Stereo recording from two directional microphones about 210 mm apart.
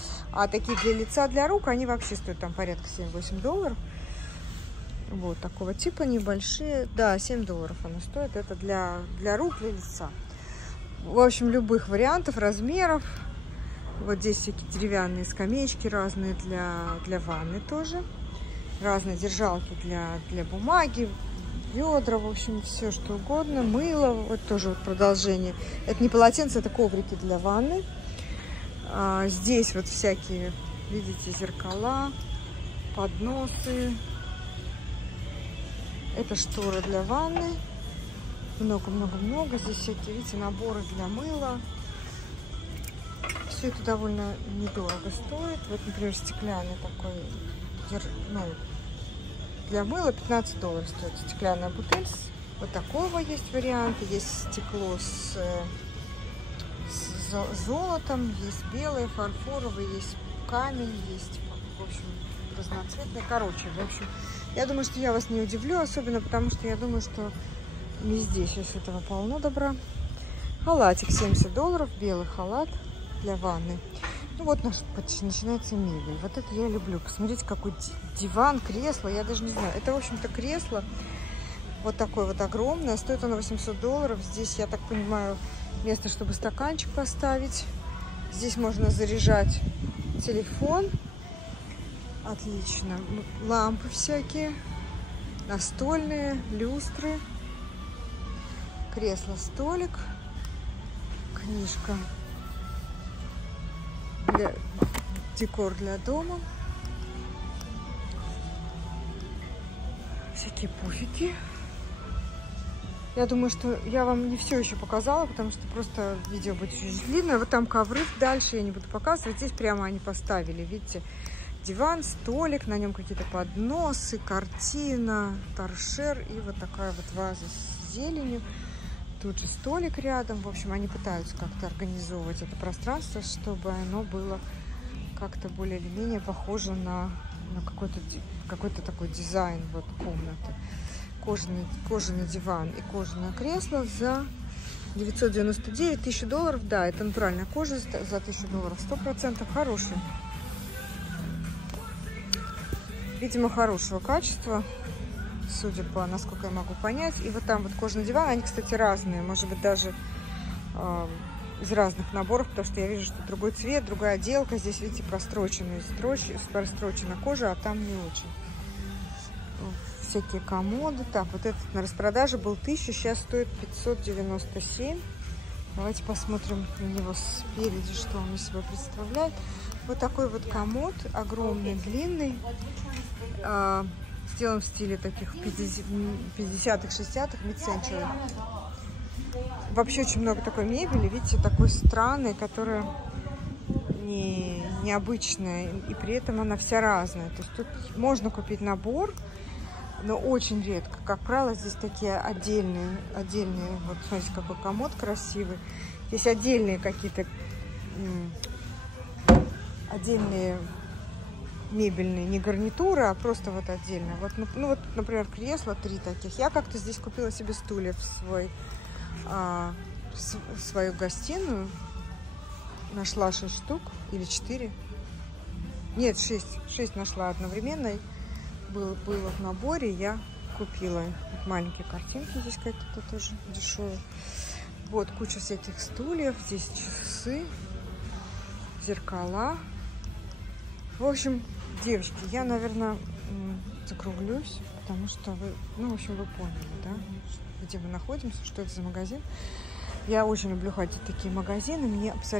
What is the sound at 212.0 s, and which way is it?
Speech, 5° right (ahead or behind).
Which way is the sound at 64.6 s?
15° right (ahead or behind).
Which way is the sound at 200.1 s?
5° right (ahead or behind).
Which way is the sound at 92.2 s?
10° right (ahead or behind).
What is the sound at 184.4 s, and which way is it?
A woman's voice, 5° right (ahead or behind).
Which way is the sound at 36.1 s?
5° right (ahead or behind).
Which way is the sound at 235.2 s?
15° right (ahead or behind).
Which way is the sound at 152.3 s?
10° left (ahead or behind).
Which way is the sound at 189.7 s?
10° right (ahead or behind).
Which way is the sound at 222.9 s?
Centre (ahead or behind).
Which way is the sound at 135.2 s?
5° right (ahead or behind).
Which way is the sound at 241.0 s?
15° right (ahead or behind).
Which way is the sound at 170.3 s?
15° right (ahead or behind).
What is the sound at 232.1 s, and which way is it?
Speech, 10° right (ahead or behind).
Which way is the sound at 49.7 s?
10° right (ahead or behind).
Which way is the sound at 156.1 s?
15° right (ahead or behind).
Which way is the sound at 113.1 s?
5° right (ahead or behind).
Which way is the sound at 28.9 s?
10° right (ahead or behind).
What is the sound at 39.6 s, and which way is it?
Speech, 5° left (ahead or behind).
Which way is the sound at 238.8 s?
5° right (ahead or behind).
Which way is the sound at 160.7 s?
10° right (ahead or behind).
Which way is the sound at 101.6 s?
10° right (ahead or behind).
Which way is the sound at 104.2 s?
5° right (ahead or behind).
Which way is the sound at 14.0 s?
10° right (ahead or behind).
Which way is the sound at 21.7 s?
25° right (ahead or behind).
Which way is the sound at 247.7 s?
5° right (ahead or behind).